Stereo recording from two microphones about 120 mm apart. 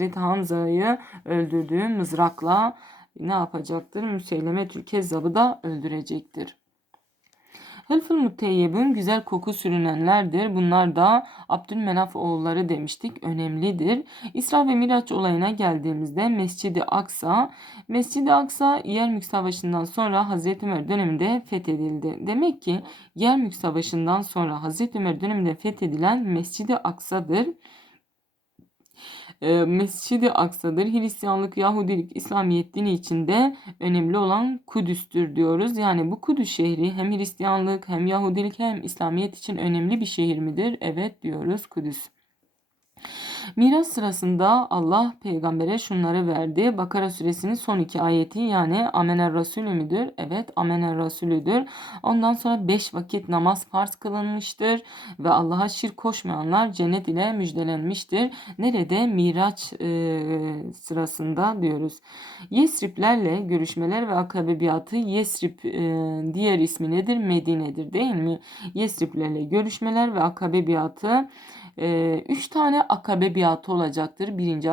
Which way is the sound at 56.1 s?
40° right (ahead or behind).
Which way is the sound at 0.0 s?
25° right (ahead or behind).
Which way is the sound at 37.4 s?
40° right (ahead or behind).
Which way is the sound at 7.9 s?
40° right (ahead or behind).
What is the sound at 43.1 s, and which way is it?
Speech, 40° right (ahead or behind).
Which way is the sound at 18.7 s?
40° right (ahead or behind).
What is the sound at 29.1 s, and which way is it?
Speech, 40° right (ahead or behind).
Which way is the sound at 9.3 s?
50° right (ahead or behind).